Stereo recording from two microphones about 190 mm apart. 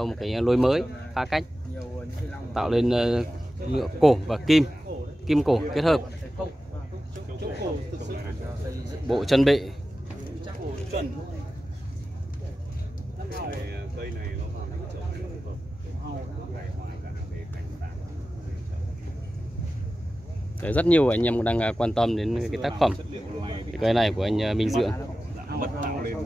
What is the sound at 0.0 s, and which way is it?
Speech, centre (ahead or behind).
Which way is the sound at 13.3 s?
55° right (ahead or behind).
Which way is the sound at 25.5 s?
50° right (ahead or behind).